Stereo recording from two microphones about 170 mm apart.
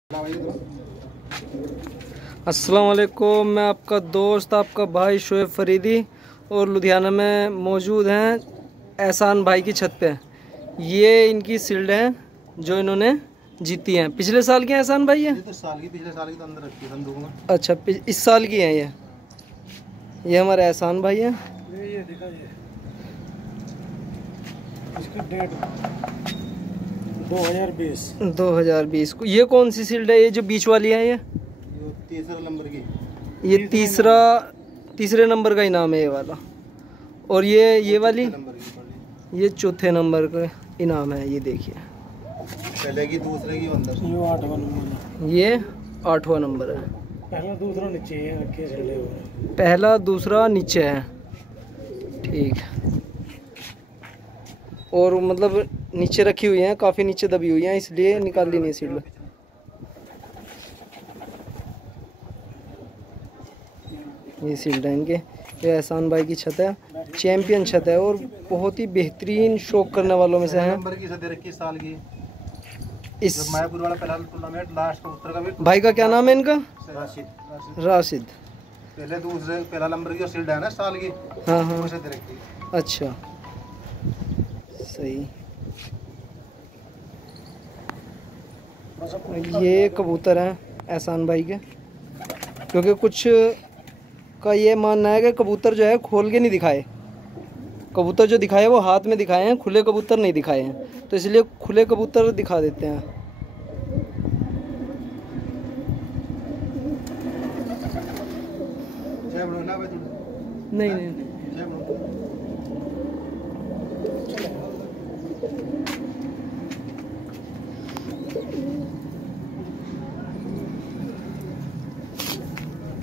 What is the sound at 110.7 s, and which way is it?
A man's voice, 10° right (ahead or behind).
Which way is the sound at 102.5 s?
Centre (ahead or behind).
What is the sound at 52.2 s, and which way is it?
Speech, centre (ahead or behind).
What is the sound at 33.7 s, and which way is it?
Speech, 5° left (ahead or behind).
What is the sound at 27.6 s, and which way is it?
Speech, 55° left (ahead or behind).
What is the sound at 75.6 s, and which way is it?
Speech, 5° left (ahead or behind).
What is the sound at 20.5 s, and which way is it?
Speech, 5° left (ahead or behind).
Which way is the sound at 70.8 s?
15° right (ahead or behind).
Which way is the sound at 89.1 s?
5° left (ahead or behind).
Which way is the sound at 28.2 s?
Centre (ahead or behind).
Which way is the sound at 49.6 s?
10° left (ahead or behind).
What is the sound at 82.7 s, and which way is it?
Speech, 5° left (ahead or behind).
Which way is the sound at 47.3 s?
60° left (ahead or behind).